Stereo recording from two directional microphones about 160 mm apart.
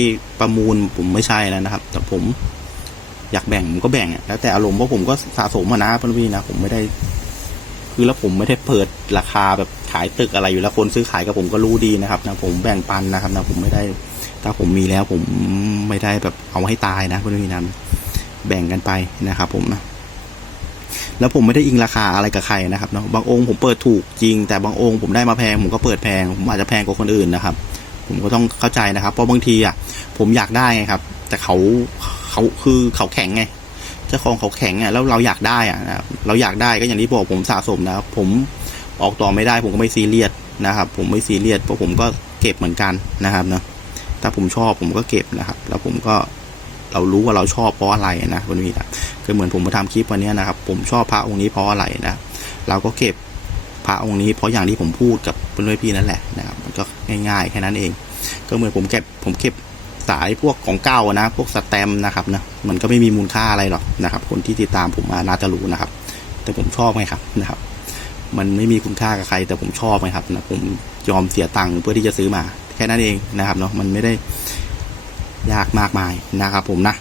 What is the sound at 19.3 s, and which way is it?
Speech, 10° left (ahead or behind).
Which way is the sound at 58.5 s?
Centre (ahead or behind).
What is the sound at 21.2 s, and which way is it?
Speech, 5° left (ahead or behind).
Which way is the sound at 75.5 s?
10° left (ahead or behind).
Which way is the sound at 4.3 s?
10° left (ahead or behind).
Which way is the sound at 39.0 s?
Centre (ahead or behind).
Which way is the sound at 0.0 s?
5° left (ahead or behind).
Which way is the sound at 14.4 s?
Centre (ahead or behind).